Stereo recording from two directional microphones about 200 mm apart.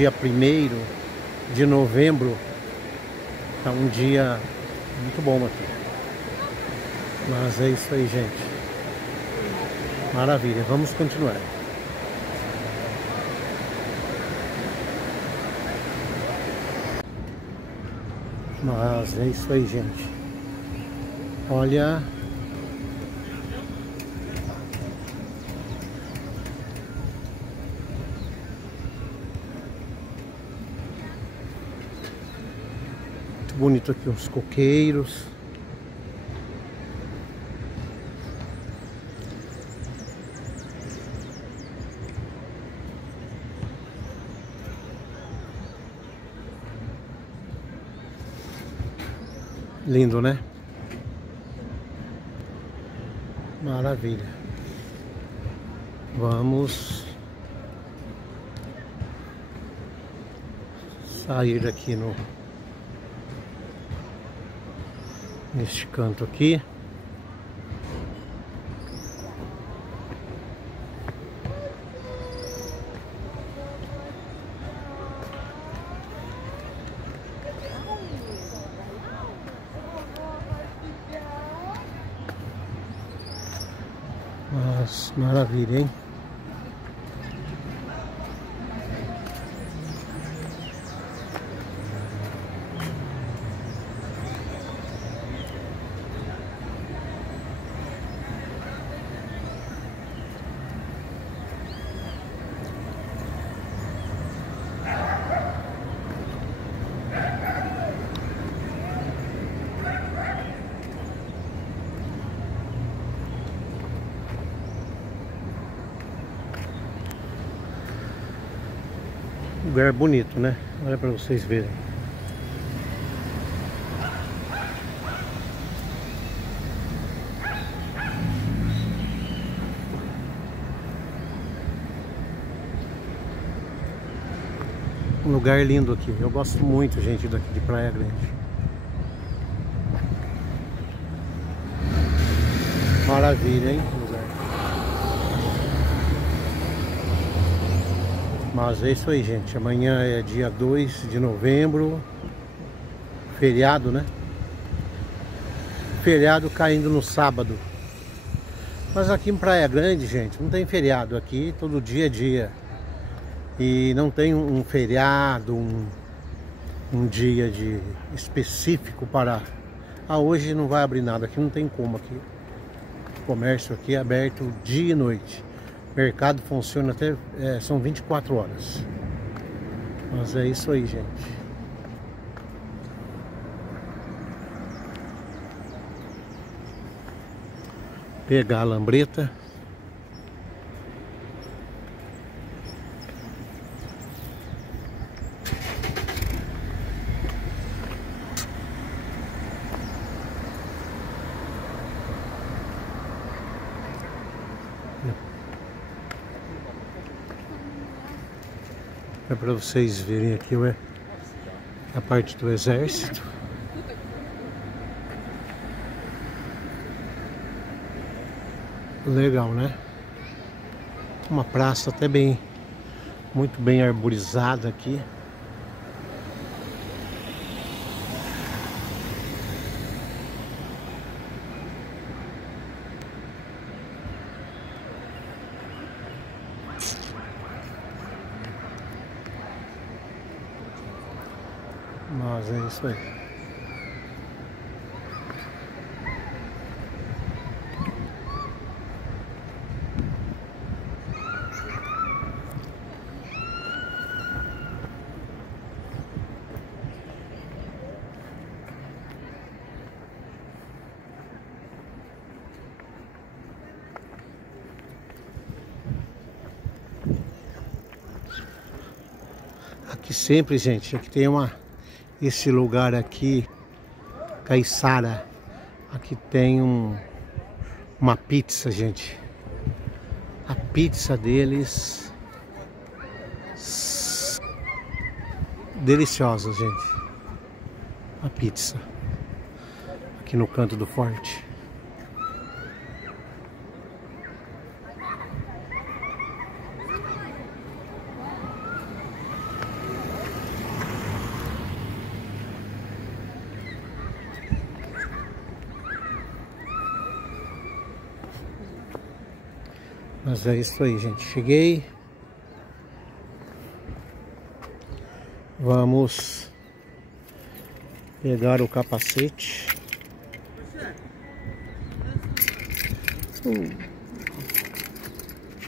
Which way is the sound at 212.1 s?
Centre (ahead or behind).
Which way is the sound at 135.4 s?
Centre (ahead or behind).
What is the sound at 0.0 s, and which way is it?
Speech, 5° right (ahead or behind).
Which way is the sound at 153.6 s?
5° right (ahead or behind).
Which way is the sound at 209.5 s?
Centre (ahead or behind).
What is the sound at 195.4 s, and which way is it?
Vehicle, 60° left (ahead or behind).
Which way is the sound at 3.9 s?
5° right (ahead or behind).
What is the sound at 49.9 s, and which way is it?
Speech, centre (ahead or behind).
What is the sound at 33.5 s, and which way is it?
Speech, centre (ahead or behind).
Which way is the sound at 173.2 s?
5° right (ahead or behind).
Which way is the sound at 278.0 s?
5° right (ahead or behind).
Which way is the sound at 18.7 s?
5° right (ahead or behind).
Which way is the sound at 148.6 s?
5° right (ahead or behind).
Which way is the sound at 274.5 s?
5° right (ahead or behind).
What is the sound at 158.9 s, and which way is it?
Speech, 5° right (ahead or behind).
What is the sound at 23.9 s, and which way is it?
Vehicle, 45° right (ahead or behind).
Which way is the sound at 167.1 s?
5° right (ahead or behind).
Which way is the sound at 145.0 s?
20° right (ahead or behind).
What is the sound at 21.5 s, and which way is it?
Speech, centre (ahead or behind).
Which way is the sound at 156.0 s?
5° right (ahead or behind).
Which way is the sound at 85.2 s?
20° left (ahead or behind).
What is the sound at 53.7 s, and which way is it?
Speech, centre (ahead or behind).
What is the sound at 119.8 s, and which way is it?
Speech, 10° left (ahead or behind).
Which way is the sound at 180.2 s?
Centre (ahead or behind).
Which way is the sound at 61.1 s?
10° right (ahead or behind).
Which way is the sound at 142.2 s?
60° left (ahead or behind).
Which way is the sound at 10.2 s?
10° right (ahead or behind).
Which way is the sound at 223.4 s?
5° right (ahead or behind).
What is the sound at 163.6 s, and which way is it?
Speech, 5° right (ahead or behind).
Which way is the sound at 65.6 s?
5° right (ahead or behind).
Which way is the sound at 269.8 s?
Centre (ahead or behind).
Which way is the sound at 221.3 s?
Centre (ahead or behind).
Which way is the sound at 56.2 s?
Centre (ahead or behind).